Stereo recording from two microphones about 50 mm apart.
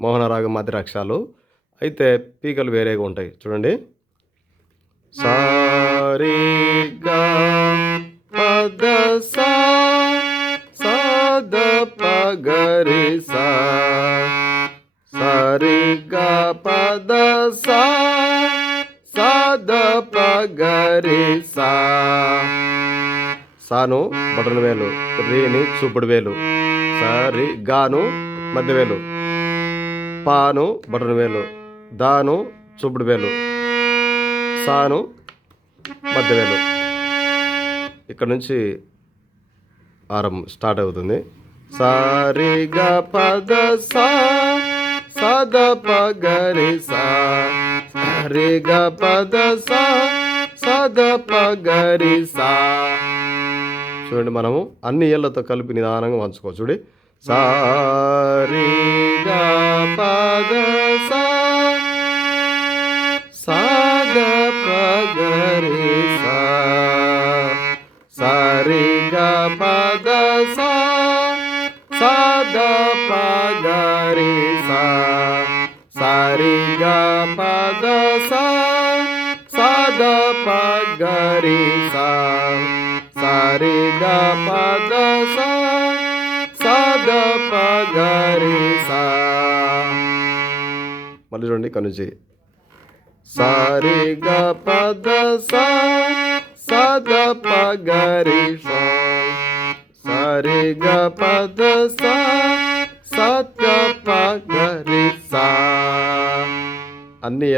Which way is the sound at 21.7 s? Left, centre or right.
Right.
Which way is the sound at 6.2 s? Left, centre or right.
Right.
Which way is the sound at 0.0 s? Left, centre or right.
Centre.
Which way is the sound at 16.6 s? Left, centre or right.
Right.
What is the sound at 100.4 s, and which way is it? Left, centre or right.
Music, right.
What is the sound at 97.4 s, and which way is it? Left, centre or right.
Mantra, right.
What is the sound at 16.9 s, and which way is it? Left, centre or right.
Music, left.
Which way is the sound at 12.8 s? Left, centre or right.
Right.